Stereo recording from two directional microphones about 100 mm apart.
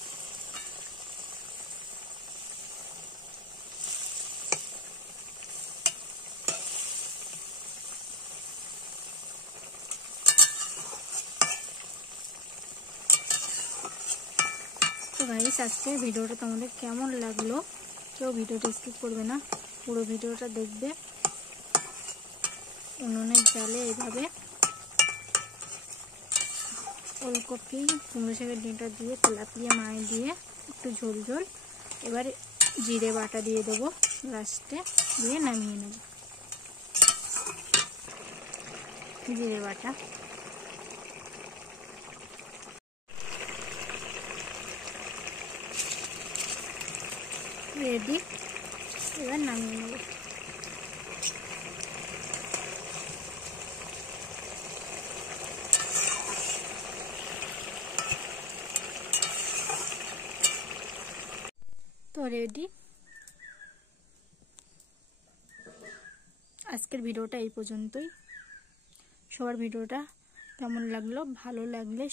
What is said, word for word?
তো গাইস আজকে ভিডিওটা তোমাদের কেমন লাগলো, কেউ ভিডিওটা স্কিপ করবে না, পুরো ভিডিওটা দেখবে। উনুনের জালে এইভাবে ওলকপি কুমড়ো শাকের ডিমটা দিয়ে তেলাপিয়া মাছ দিয়ে একটু ঝোল ঝোল, এবার জিরে বাটা দিয়ে দেবো লাস্টে, দিয়ে নামিয়ে নেব। জিরে বাটা রেডি, এবার নামিয়ে নেব। তো রেডি, আজকের ভিডিওটা এই পর্যন্তই। সবার ভিডিওটা কেমন লাগলো, ভালো লাগলে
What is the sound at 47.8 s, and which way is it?
Speech, 20° right (ahead or behind).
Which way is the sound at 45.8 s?
Centre (ahead or behind).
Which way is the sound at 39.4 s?
20° right (ahead or behind).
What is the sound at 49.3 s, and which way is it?
Speech, 10° right (ahead or behind).